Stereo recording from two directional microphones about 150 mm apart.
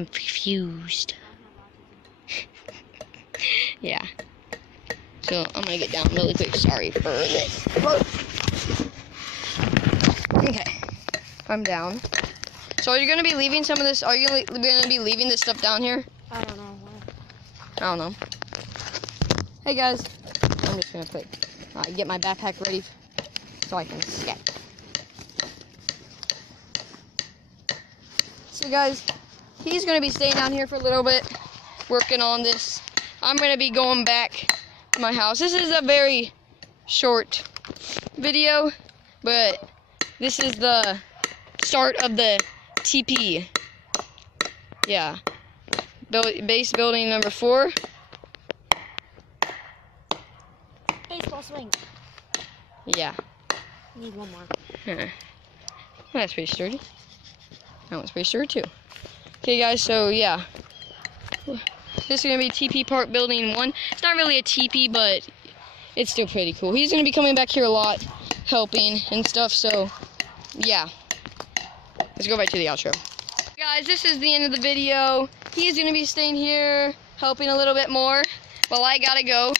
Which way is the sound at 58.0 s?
15° right (ahead or behind).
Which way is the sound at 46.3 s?
15° right (ahead or behind).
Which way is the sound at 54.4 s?
Centre (ahead or behind).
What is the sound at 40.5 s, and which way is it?
Speech, 20° right (ahead or behind).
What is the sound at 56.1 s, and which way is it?
Speech, 5° right (ahead or behind).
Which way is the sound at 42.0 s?
25° right (ahead or behind).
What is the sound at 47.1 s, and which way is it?
Speech, 5° left (ahead or behind).